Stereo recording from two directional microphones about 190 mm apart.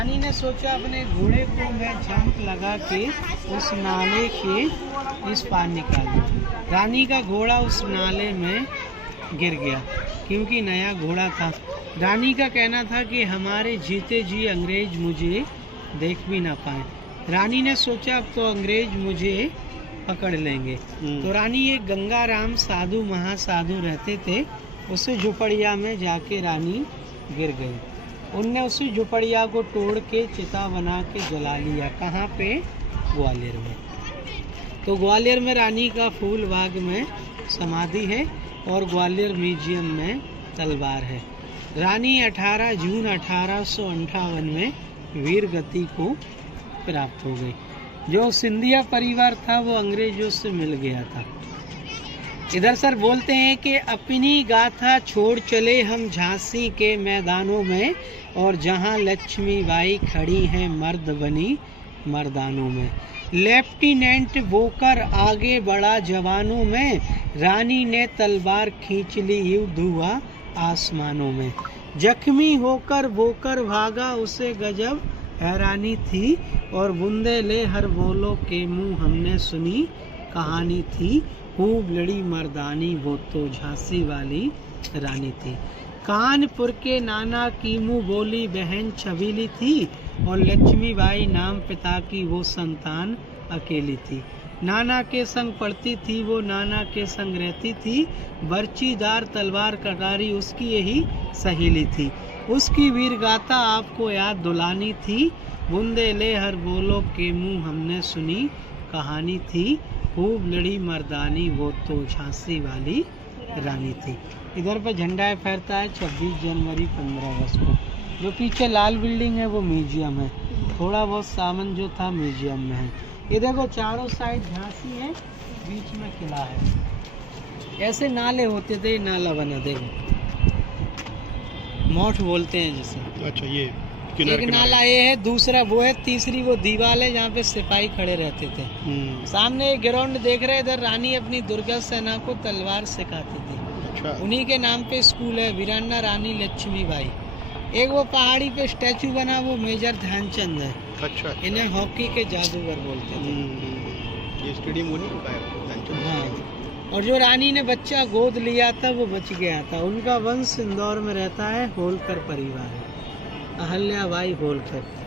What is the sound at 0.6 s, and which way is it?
Speech, 45° right (ahead or behind).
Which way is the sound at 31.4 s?
40° right (ahead or behind).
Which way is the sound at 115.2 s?
5° left (ahead or behind).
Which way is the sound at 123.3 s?
15° left (ahead or behind).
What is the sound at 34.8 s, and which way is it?
Speech, 55° right (ahead or behind).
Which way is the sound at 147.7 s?
40° right (ahead or behind).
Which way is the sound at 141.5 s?
35° right (ahead or behind).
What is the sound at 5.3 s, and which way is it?
Speech, 60° right (ahead or behind).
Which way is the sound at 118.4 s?
Centre (ahead or behind).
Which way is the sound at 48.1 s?
50° right (ahead or behind).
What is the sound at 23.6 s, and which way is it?
Speech, 55° right (ahead or behind).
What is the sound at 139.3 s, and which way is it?
Speech, 35° right (ahead or behind).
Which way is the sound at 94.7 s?
10° right (ahead or behind).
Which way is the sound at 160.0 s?
20° right (ahead or behind).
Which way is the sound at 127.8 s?
40° right (ahead or behind).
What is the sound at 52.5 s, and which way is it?
Speech, 55° right (ahead or behind).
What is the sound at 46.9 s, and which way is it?
Speech, 55° right (ahead or behind).